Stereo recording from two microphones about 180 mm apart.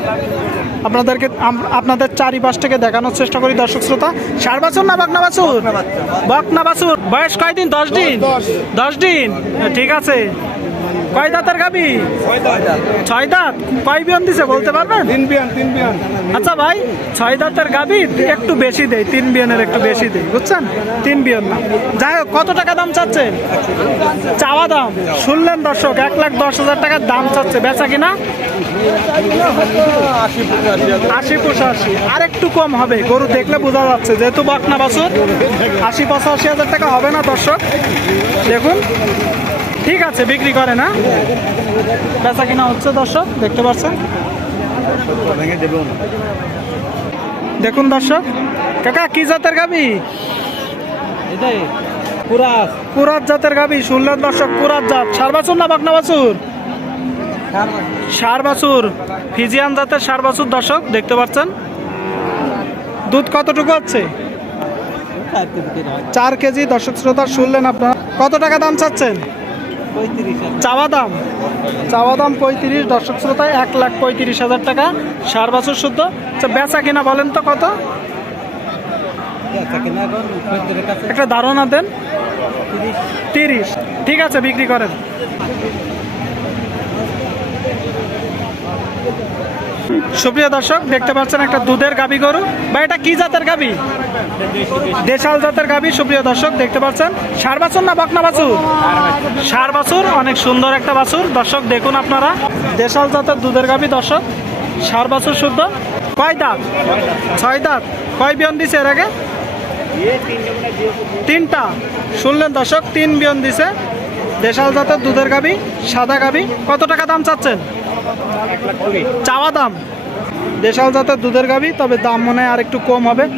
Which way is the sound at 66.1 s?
Centre (ahead or behind).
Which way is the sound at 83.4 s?
10° right (ahead or behind).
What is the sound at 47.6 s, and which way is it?
Speech, 15° right (ahead or behind).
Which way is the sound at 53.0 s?
10° right (ahead or behind).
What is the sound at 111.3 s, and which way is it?
Speech, centre (ahead or behind).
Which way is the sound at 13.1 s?
5° right (ahead or behind).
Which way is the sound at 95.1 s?
10° right (ahead or behind).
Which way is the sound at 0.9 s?
15° right (ahead or behind).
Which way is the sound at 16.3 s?
5° right (ahead or behind).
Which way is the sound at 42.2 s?
15° right (ahead or behind).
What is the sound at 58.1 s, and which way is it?
Speech, 10° right (ahead or behind).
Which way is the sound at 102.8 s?
15° right (ahead or behind).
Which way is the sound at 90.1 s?
Centre (ahead or behind).